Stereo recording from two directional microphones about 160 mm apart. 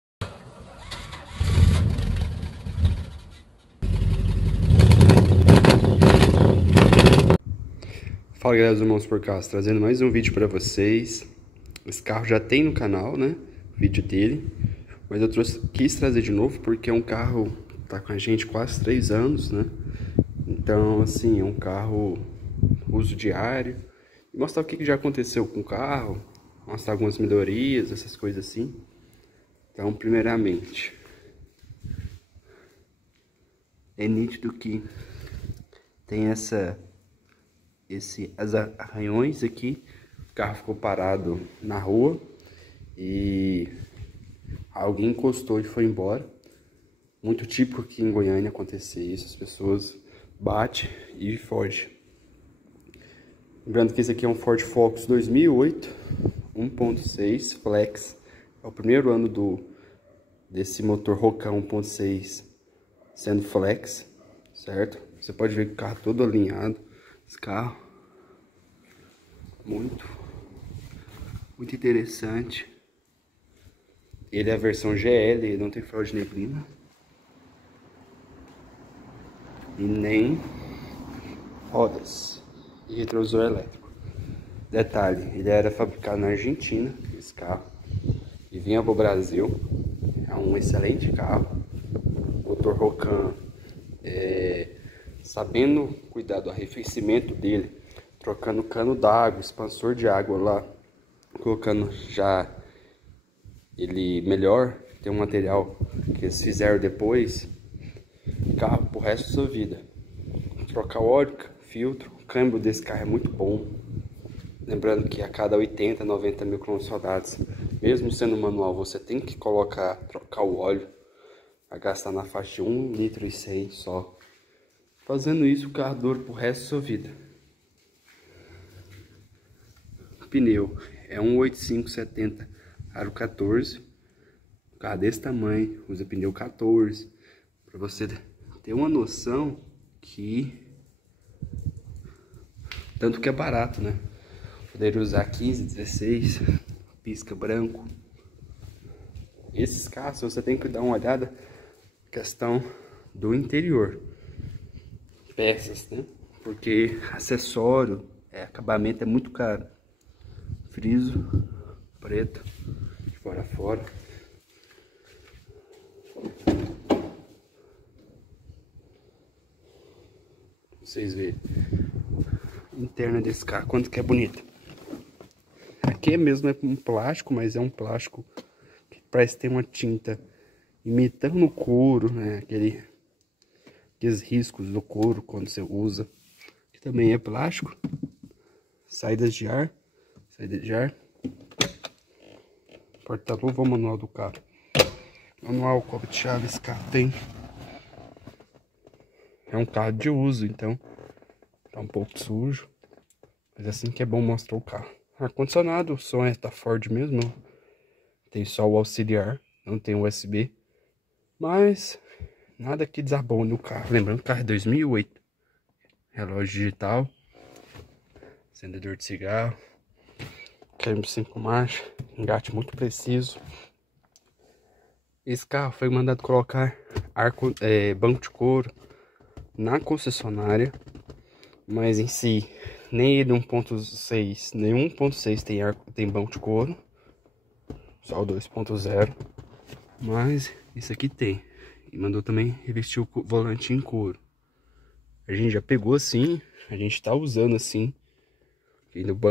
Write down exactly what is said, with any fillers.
Fala galera do Motorcast, trazendo mais um vídeo para vocês. Esse carro já tem no canal, né, o vídeo dele, mas eu trouxe, quis trazer de novo porque é um carro que tá com a gente quase três anos, né. Então assim, é um carro uso diário, e mostrar o que já aconteceu com o carro, mostrar algumas melhorias, essas coisas assim. Então primeiramente, é nítido que tem essa esse as arranhões aqui. O carro ficou parado na rua e alguém encostou e foi embora. Muito típico aqui em Goiânia acontecer isso, as pessoas batem e fogem. Lembrando que esse aqui é um Ford Focus dois mil e oito, um ponto seis Flex. É o primeiro ano do desse motor Rocan um ponto seis sendo Flex, certo? Você pode ver que o carro todo alinhado. Esse carro muito muito interessante. Ele é a versão G L, ele não tem farol de neblina e nem rodas e retrovisor elétrico. Detalhe, ele era fabricado na Argentina, esse carro, e vinha para o Brasil. É um excelente carro. Motor Rocan, é, sabendo cuidar do arrefecimento dele, trocando cano d'água, expansor de água lá, colocando já ele melhor, tem um material que eles fizeram depois, carro pro resto da sua vida. Trocar óleo, filtro, o câmbio desse carro é muito bom. Lembrando que a cada oitenta, noventa mil quilômetros rodados, mesmo sendo manual, você tem que colocar, trocar o óleo, vai gastar na faixa de um litro e cem só. Fazendo isso, o carro dura pro resto da sua vida. Pneu é um oitenta e cinco setenta aro quatorze. Um carro desse tamanho usa pneu quatorze. Para você ter uma noção que tanto que é barato, né? Poderia usar quinze, dezesseis, pisca branco. Esses carros você tem que dar uma olhada questão do interior. Peças, né? Porque acessório, é, acabamento é muito caro. Friso preto de fora a fora. Vocês verem interna desse carro, quanto que é bonito. Aqui mesmo é um plástico, mas é um plástico que parece ter uma tinta imitando o couro, né? Aquele, aqueles riscos do couro quando você usa. Aqui também é plástico. Saídas de ar. Saída de ar. Porta-luva, manual do carro. Manual, copo de chave, esse carro tem. É um carro de uso, então tá um pouco sujo. Mas assim que é bom mostrar o carro. Ar-condicionado, o som é da Ford mesmo. Tem só o auxiliar, não tem U S B. Mas nada que desabone o carro. Lembrando que o carro é dois mil e oito. Relógio digital. Acendedor de cigarro. Câmbio cinco marchas. Engate muito preciso. Esse carro foi mandado colocar arco, é, banco de couro na concessionária. Mas em si, nem ele um ponto seis, nem um ponto seis tem, arco, tem banco de couro. Só o dois ponto zero. Mas isso aqui tem. E mandou também revestir o volante em couro. A gente já pegou assim. A gente tá usando assim. Aqui no banco.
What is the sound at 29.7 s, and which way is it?
Speech, 15° left (ahead or behind).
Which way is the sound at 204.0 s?
15° left (ahead or behind).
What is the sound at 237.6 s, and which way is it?
Speech, 15° left (ahead or behind).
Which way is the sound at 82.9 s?
Centre (ahead or behind).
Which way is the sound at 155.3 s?
30° left (ahead or behind).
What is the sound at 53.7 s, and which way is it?
Speech, 20° left (ahead or behind).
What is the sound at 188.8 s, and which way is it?
Speech, 15° right (ahead or behind).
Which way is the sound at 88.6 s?
Centre (ahead or behind).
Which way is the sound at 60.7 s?
15° left (ahead or behind).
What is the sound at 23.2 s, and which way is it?
Speech, 10° left (ahead or behind).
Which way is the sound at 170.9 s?
25° left (ahead or behind).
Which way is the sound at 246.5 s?
40° left (ahead or behind).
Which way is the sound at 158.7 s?
10° left (ahead or behind).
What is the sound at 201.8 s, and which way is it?
Speech, 25° left (ahead or behind).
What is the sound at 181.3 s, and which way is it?
Speech, 10° right (ahead or behind).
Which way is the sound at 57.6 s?
10° left (ahead or behind).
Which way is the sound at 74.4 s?
Centre (ahead or behind).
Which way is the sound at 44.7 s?
25° left (ahead or behind).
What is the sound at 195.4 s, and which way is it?
Speech, 10° left (ahead or behind).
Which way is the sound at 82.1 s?
35° right (ahead or behind).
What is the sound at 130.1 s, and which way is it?
Speech, 5° right (ahead or behind).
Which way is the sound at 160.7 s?
10° left (ahead or behind).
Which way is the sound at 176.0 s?
10° right (ahead or behind).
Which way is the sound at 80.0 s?
Centre (ahead or behind).